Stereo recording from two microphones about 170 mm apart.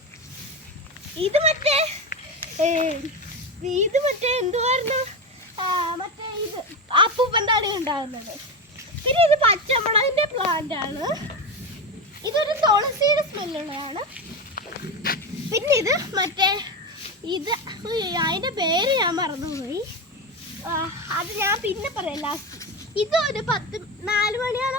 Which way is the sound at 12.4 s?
25° right (ahead or behind).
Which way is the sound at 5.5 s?
30° right (ahead or behind).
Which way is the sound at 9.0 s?
35° right (ahead or behind).